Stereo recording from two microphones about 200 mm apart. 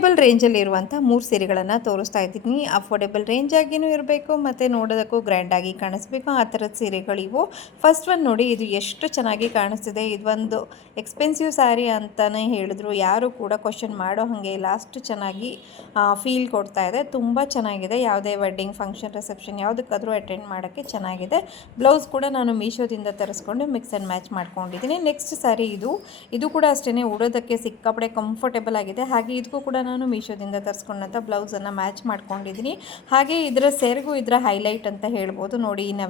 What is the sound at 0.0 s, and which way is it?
A woman's voice, 40° left (ahead or behind).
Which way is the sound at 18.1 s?
30° left (ahead or behind).